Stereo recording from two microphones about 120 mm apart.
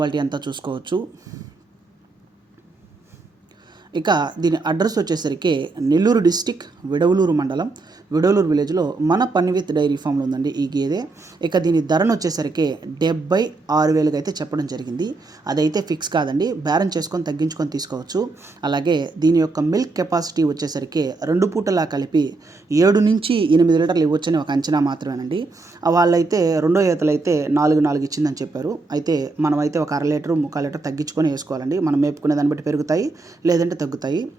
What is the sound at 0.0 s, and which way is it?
Speech, 40° right (ahead or behind).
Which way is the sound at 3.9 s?
40° right (ahead or behind).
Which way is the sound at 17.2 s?
35° right (ahead or behind).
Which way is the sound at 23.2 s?
50° right (ahead or behind).